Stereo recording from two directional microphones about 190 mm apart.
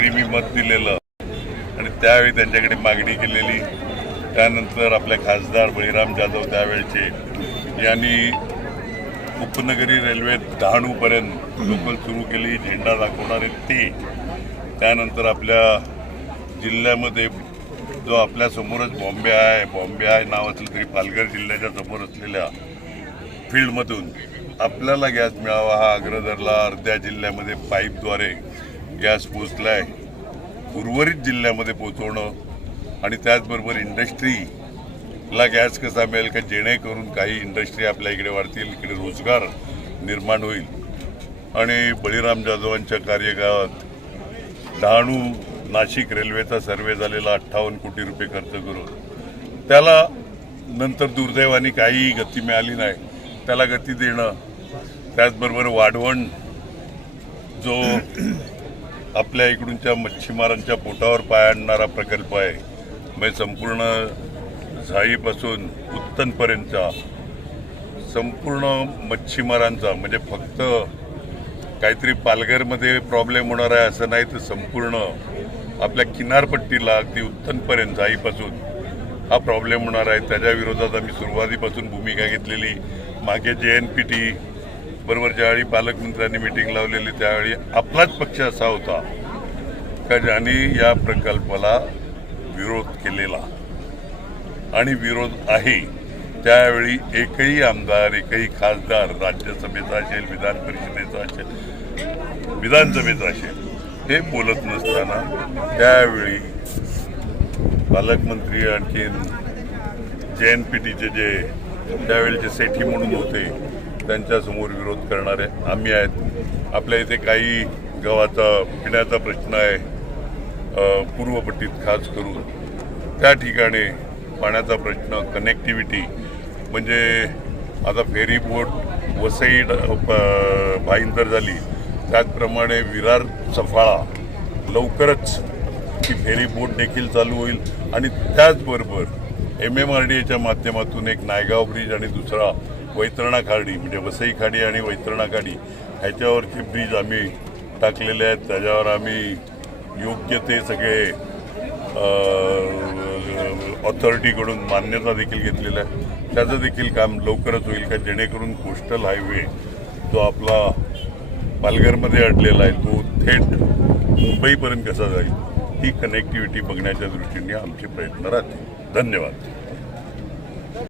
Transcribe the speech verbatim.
मी मत दिलेलं आणि त्यावेळी त्यांच्याकडे मागणी केलेली. त्यानंतर आपले खासदार बळीराम जाधव त्यावेळचे यांनी उपनगरी रेल्वे डहाणूपर्यंत लोकल सुरू केली, झेंडा दाखवणारे ते. त्यानंतर आपल्या जिल्ह्यामध्ये जो आपल्या समोरच बॉम्बे आहे, बॉम्बे आहे नाव असलं तरी पालघर जिल्ह्याच्या समोर असलेल्या फील्डमधून आपल्याला गॅस मिळावा हा आग्रह धरला. अर्ध्या जिल्ह्यामध्ये पाईपद्वारे गॅस पोचला आहे, उर्वरित जिल्ह्यामध्ये पोचवणं आणि त्याचबरोबर इंडस्ट्रीला गॅस कसा मिळेल का जेणेकरून काही इंडस्ट्री आपल्या इकडे वाढतील, इकडे रोजगार निर्माण होईल. आणि बळीराम जाधवांच्या कार्यकाळात डहाणू नाशिक रेल्वेचा सर्वे झालेला अठ्ठावन्न कोटी रुपये खर्च करून त्याला नंतर दुर्दैवाने काही गती मिळाली नाही. त्याला गती देणं, त्याचबरोबर वाढवण जो आपल्या इकडूनच्या मच्छीमारांच्या पोटावर पाय आणणारा प्रकल्प आहे, म्हणजे संपूर्ण झाईपासून उत्तनपर्यंतचा संपूर्ण मच्छीमारांचा, म्हणजे फक्त काहीतरी पालघरमध्ये प्रॉब्लेम होणार आहे असं नाही, तर संपूर्ण आपल्या किनारपट्टीला अगदी उत्तनपर्यंत झाईपासून हा प्रॉब्लेम होणार आहे. त्याच्या विरोधात आम्ही सुरुवातीपासून भूमिका घेतलेली. मागे जे एन पी टी बरोबर ज्यावेळी पालकमंत्र्यांनी मिटिंग लावलेली त्यावेळी आपलाच पक्ष असा होता का ज्यांनी या प्रकल्पाला विरोध केलेला आणि विरोध आहे. त्यावेळी एकही आमदार, एकही खासदार, राज्यसभेचा असेल, विधान परिषदेचा असेल, विधानसभेचा असेल, हे बोलत नसताना त्यावेळी पालकमंत्री आणखीन जे एन पी टीचे जे त्यावेळेचे सेठी म्हणून होते त्यांच्यासमोर विरोध करणारे आम्ही आहेत. आपल्या इथे काही गावाचा पिण्याचा प्रश्न आहे पूर्वपट्टीत खास करून, त्या ठिकाणी पाण्याचा प्रश्न, कनेक्टिव्हिटी, म्हणजे आता फेरी बोट वसई भाईंदर झाली, त्याचप्रमाणे विरार सफाळा लवकरच ती फेरी बोट देखील चालू होईल. आणि त्याचबरोबर एम एम आर डी एच्या माध्यमातून एक नायगाव ब्रिज आणि दुसरा वैतरणा खाडी, म्हणजे वसई खाडी आणि वैतरणा खाडी ह्याच्यावरचे ब्रिज आम्ही टाकलेले आहेत. त्याच्यावर आम्ही योग्य ते सगळे ऑथॉरिटीकडून मान्यता देखील घेतलेलं आहे. त्याचं देखील काम लवकरच होईल का जेणेकरून कोस्टल हायवे जो आपला पालघरमध्ये अडलेला आहे तो थेट मुंबईपर्यंत कसा जाईल ही कनेक्टिव्हिटी बघण्याच्या दृष्टीने आमचे प्रयत्न राहतील. धन्यवाद.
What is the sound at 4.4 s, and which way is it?
Speech, 35° left (ahead or behind).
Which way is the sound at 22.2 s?
Centre (ahead or behind).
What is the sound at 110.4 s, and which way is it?
Speech, 10° left (ahead or behind).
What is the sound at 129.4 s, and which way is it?
Speech, 10° left (ahead or behind).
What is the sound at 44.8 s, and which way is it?
Speech, 10° left (ahead or behind).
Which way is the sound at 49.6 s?
10° left (ahead or behind).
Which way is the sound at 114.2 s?
10° left (ahead or behind).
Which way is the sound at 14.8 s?
35° left (ahead or behind).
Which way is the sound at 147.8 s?
10° left (ahead or behind).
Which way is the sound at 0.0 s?
45° left (ahead or behind).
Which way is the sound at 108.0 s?
15° left (ahead or behind).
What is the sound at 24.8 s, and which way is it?
A man's voice, 15° left (ahead or behind).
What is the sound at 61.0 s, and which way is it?
Speech, 15° left (ahead or behind).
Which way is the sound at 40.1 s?
5° left (ahead or behind).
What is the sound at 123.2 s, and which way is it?
Speech, 5° left (ahead or behind).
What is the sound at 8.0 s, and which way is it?
Speech, 30° left (ahead or behind).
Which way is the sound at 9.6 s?
35° left (ahead or behind).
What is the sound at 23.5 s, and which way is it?
Speech, 5° left (ahead or behind).